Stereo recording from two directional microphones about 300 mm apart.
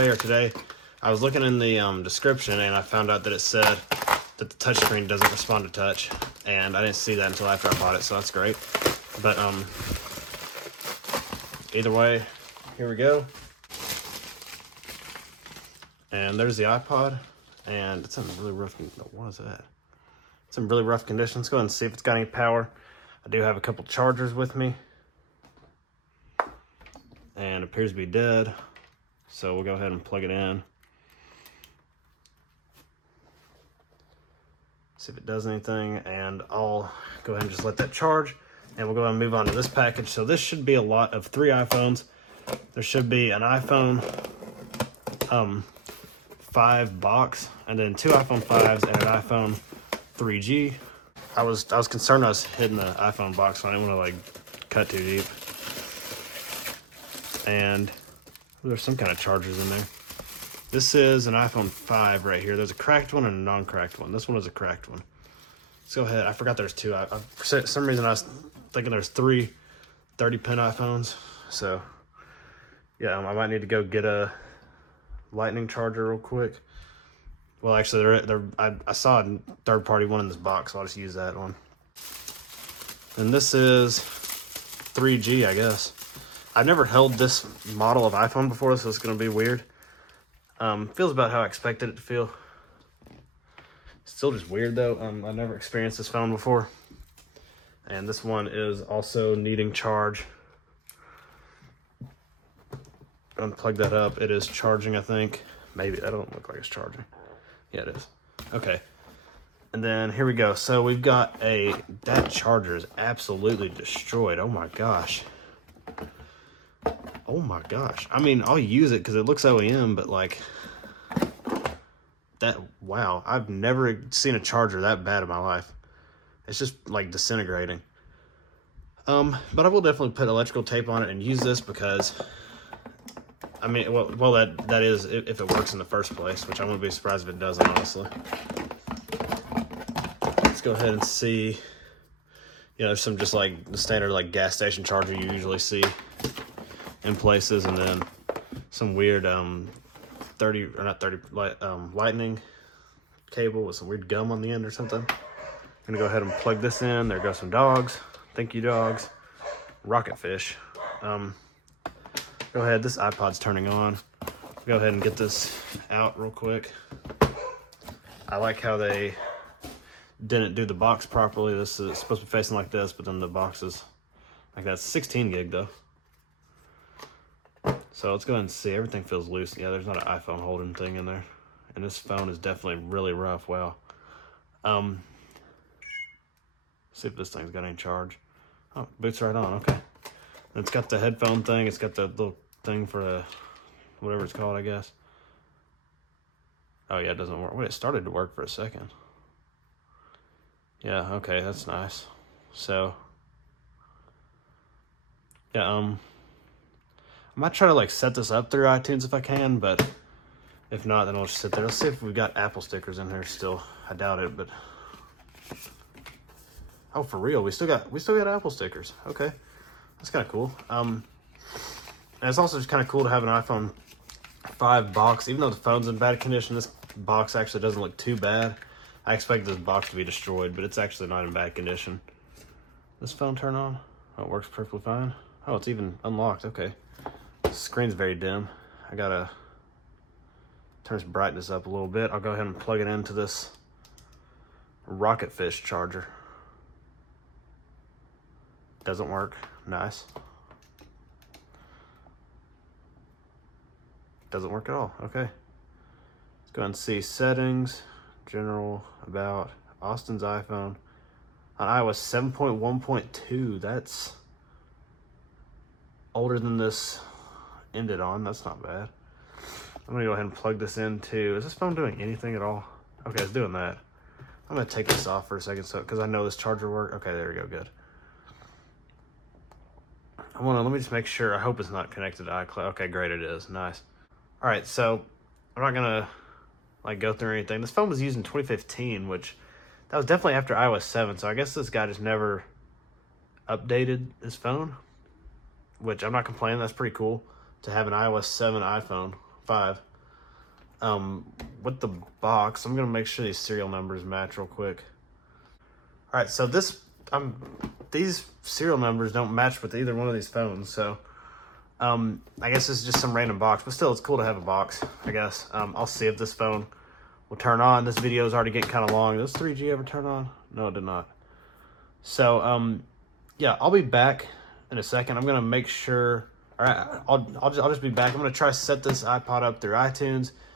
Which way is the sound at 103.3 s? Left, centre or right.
Centre.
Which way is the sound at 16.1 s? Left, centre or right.
Right.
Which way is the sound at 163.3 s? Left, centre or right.
Right.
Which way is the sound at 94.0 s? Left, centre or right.
Centre.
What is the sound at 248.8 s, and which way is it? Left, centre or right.
Speech, centre.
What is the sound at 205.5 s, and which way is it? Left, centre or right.
Speech, centre.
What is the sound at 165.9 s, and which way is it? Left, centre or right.
Speech, right.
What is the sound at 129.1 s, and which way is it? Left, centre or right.
Speech, right.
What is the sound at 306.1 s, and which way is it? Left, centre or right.
Speech, centre.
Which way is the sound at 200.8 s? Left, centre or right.
Centre.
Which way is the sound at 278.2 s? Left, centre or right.
Centre.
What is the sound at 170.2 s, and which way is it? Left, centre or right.
Speech, centre.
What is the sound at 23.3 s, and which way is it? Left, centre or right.
Speech, centre.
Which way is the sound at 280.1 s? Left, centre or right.
Centre.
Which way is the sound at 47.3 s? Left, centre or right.
Right.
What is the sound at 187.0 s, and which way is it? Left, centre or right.
Speech, centre.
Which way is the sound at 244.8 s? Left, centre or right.
Centre.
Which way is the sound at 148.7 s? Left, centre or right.
Right.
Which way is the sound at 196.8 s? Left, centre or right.
Centre.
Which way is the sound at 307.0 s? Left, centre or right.
Centre.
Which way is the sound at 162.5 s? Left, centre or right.
Centre.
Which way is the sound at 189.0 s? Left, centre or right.
Right.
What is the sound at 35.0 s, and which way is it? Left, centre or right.
Speech, centre.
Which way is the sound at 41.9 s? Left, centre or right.
Right.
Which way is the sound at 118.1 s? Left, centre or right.
Right.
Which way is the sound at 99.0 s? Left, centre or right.
Centre.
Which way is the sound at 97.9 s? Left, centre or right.
Centre.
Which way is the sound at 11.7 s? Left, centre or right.
Right.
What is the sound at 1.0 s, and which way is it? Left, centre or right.
Speech, right.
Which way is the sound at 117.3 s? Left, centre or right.
Right.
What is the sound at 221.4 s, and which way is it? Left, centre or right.
Sniff, centre.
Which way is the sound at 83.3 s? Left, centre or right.
Right.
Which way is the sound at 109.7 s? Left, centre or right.
Centre.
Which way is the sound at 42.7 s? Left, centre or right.
Right.